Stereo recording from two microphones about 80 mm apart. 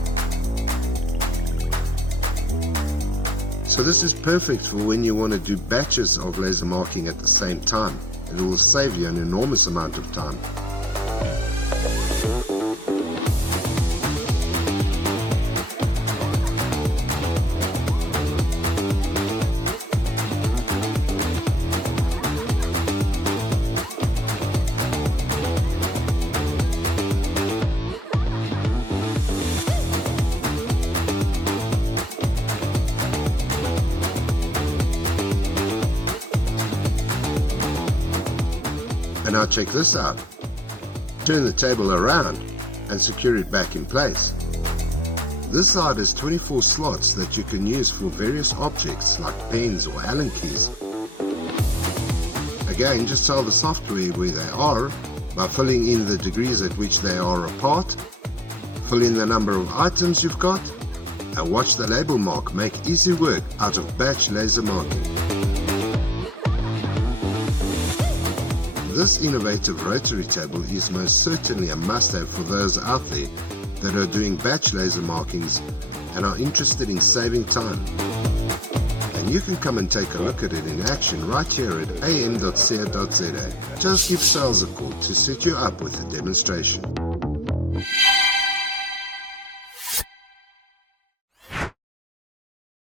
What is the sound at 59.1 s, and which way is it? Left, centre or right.
Speech, right.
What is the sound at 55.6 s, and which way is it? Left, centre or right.
Speech, right.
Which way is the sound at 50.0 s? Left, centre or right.
Right.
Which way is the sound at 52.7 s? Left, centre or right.
Right.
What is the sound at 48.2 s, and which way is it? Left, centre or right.
Speech, left.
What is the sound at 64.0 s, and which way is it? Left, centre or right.
Speech, right.